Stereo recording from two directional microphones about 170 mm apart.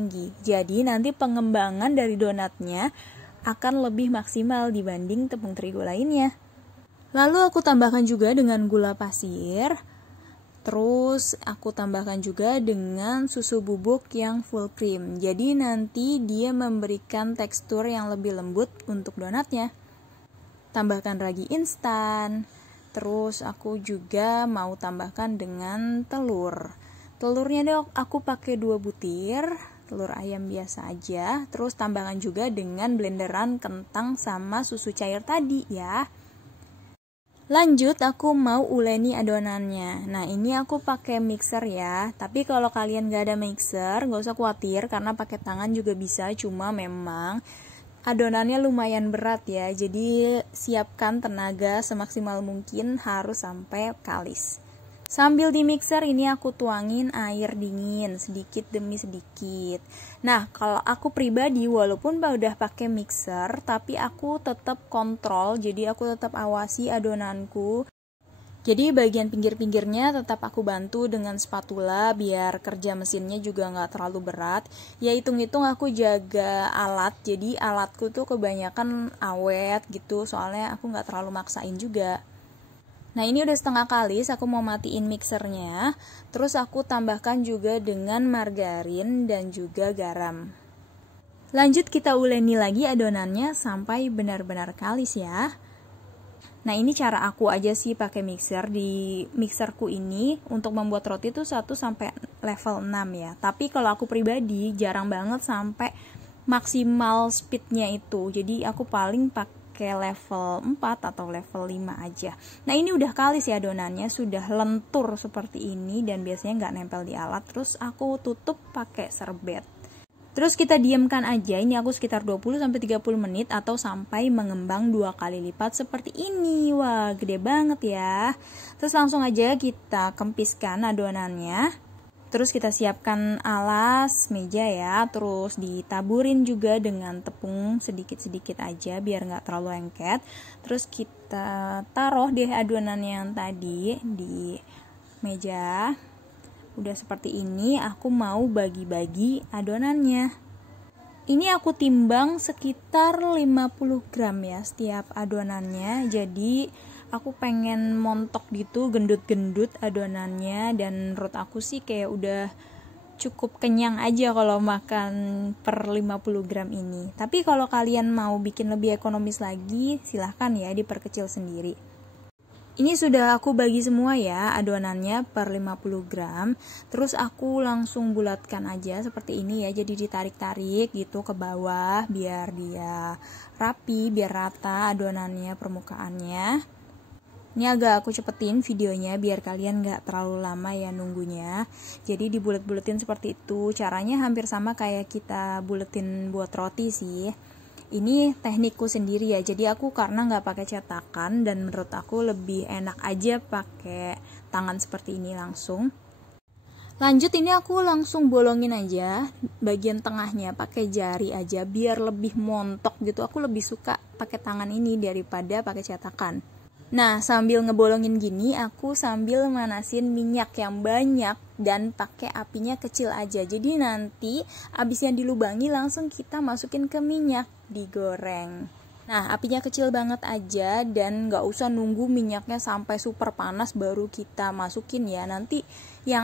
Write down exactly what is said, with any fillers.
tinggi. Jadi nanti pengembangan dari donatnya akan lebih maksimal dibanding tepung terigu lainnya. Lalu aku tambahkan juga dengan gula pasir. Terus aku tambahkan juga dengan susu bubuk yang full cream. Jadi nanti dia memberikan tekstur yang lebih lembut untuk donatnya. Tambahkan ragi instan. Terus aku juga mau tambahkan dengan telur. Telurnya dok aku pakai dua butir, telur ayam biasa aja. Terus tambahkan juga dengan blenderan kentang sama susu cair tadi ya. Lanjut aku mau uleni adonannya. Nah ini aku pakai mixer ya. Tapi kalau kalian gak ada mixer gak usah khawatir karena pakai tangan juga bisa. Cuma memang adonannya lumayan berat ya. Jadi siapkan tenaga semaksimal mungkin harus sampai kalis. Sambil di mixer ini aku tuangin air dingin sedikit demi sedikit. Nah kalau aku pribadi walaupun udah pakai mixer tapi aku tetap kontrol, jadi aku tetap awasi adonanku. Jadi bagian pinggir-pinggirnya tetap aku bantu dengan spatula biar kerja mesinnya juga nggak terlalu berat. Ya hitung-hitung aku jaga alat, jadi alatku tuh kebanyakan awet gitu soalnya aku nggak terlalu maksain juga. Nah ini udah setengah kalis, aku mau matiin mixernya. Terus aku tambahkan juga dengan margarin dan juga garam. Lanjut kita uleni lagi adonannya sampai benar-benar kalis ya. Nah ini cara aku aja sih pakai mixer. Di mixerku ini untuk membuat roti itu satu sampai level enam ya. Tapi kalau aku pribadi jarang banget sampai maksimal speednya itu. Jadi aku paling pakai level empat atau level lima aja. Nah ini udah kalis ya adonannya, sudah lentur seperti ini dan biasanya nggak nempel di alat. Terus aku tutup pakai serbet. Terus kita diamkan aja, ini aku sekitar dua puluh sampai tiga puluh menit atau sampai mengembang dua kali lipat seperti ini. Wah gede banget ya. Terus langsung aja kita kempiskan adonannya. Terus kita siapkan alas meja ya, terus ditaburin juga dengan tepung sedikit-sedikit aja biar nggak terlalu lengket. Terus kita taruh deh adonan yang tadi di meja. Udah seperti ini, aku mau bagi-bagi adonannya. Ini aku timbang sekitar lima puluh gram ya setiap adonannya, jadi aku pengen montok gitu, gendut-gendut adonannya. Dan menurut aku sih kayak udah cukup kenyang aja kalau makan per lima puluh gram ini. Tapi kalau kalian mau bikin lebih ekonomis lagi, silahkan ya diperkecil sendiri. Ini sudah aku bagi semua ya adonannya per lima puluh gram. Terus aku langsung bulatkan aja seperti ini ya. Jadi ditarik-tarik gitu ke bawah biar dia rapi, biar rata adonannya, permukaannya. Ini agak aku cepetin videonya biar kalian gak terlalu lama ya nunggunya. Jadi dibulet-buletin seperti itu. Caranya hampir sama kayak kita buletin buat roti sih. Ini teknikku sendiri ya. Jadi aku karena gak pakai cetakan dan menurut aku lebih enak aja pakai tangan seperti ini langsung. Lanjut ini aku langsung bolongin aja bagian tengahnya pakai jari aja biar lebih montok gitu. Aku lebih suka pakai tangan ini daripada pakai cetakan. Nah sambil ngebolongin gini aku sambil manasin minyak yang banyak dan pakai apinya kecil aja. Jadi nanti abisnya dilubangi langsung kita masukin ke minyak digoreng. Nah apinya kecil banget aja dan gak usah nunggu minyaknya sampai super panas baru kita masukin ya. Nanti yang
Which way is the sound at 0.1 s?
20° left (ahead or behind).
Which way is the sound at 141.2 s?
20° left (ahead or behind).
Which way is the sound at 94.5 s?
20° left (ahead or behind).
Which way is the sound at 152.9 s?
20° left (ahead or behind).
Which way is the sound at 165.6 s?
5° left (ahead or behind).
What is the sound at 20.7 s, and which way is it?
A woman's voice, 20° left (ahead or behind).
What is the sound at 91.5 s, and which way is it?
A woman's voice, 15° left (ahead or behind).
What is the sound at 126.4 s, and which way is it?
A woman's voice, 15° left (ahead or behind).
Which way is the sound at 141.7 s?
10° left (ahead or behind).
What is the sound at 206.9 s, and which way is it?
A woman's voice, 25° left (ahead or behind).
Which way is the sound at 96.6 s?
15° left (ahead or behind).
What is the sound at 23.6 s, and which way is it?
A woman's voice, 20° left (ahead or behind).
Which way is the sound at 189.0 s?
20° left (ahead or behind).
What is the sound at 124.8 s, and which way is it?
A woman's voice, centre (ahead or behind).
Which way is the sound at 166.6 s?
15° left (ahead or behind).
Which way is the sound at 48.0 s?
15° left (ahead or behind).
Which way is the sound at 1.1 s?
5° left (ahead or behind).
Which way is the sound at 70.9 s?
20° left (ahead or behind).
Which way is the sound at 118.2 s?
10° left (ahead or behind).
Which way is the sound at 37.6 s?
20° left (ahead or behind).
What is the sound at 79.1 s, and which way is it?
Speech, 20° left (ahead or behind).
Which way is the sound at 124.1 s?
15° left (ahead or behind).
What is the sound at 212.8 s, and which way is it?
A woman's voice, 20° left (ahead or behind).